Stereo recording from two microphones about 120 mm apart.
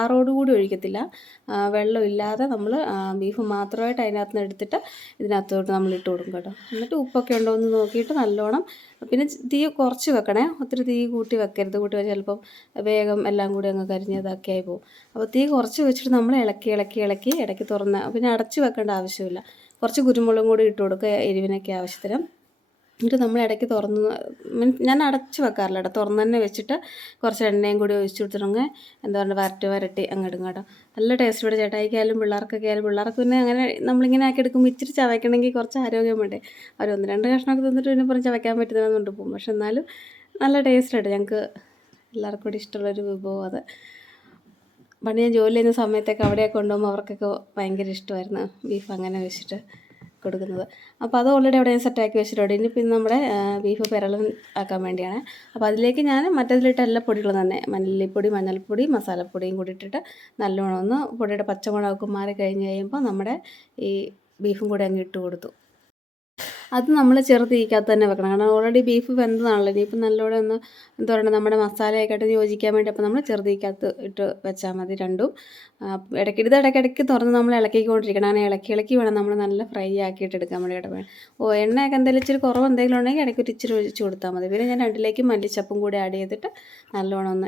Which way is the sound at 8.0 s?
Centre (ahead or behind).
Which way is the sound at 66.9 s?
5° left (ahead or behind).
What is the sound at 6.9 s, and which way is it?
Speech, 10° left (ahead or behind).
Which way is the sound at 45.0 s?
5° left (ahead or behind).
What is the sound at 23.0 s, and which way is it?
A woman's voice, 5° left (ahead or behind).